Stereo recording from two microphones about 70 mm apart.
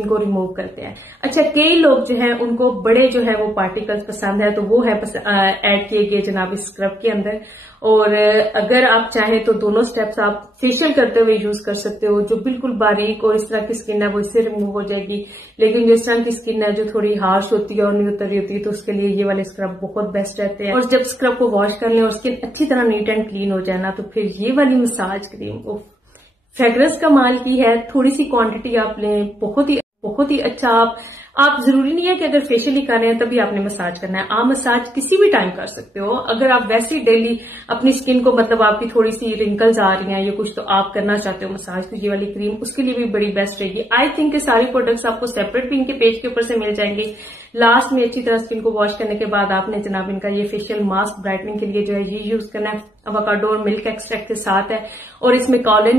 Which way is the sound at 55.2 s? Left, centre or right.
Right.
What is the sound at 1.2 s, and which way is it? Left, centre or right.
A woman's voice, right.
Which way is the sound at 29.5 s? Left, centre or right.
Right.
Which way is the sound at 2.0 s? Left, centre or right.
Right.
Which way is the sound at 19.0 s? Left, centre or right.
Right.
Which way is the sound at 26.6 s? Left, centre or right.
Right.